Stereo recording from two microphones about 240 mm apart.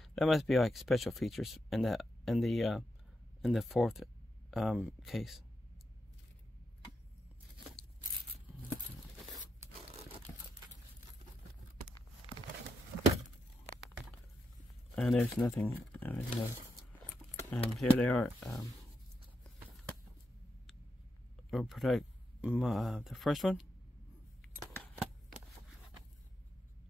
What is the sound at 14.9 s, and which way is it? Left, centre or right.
Speech, centre.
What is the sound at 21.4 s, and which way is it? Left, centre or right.
Speech, centre.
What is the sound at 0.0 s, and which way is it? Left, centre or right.
Speech, centre.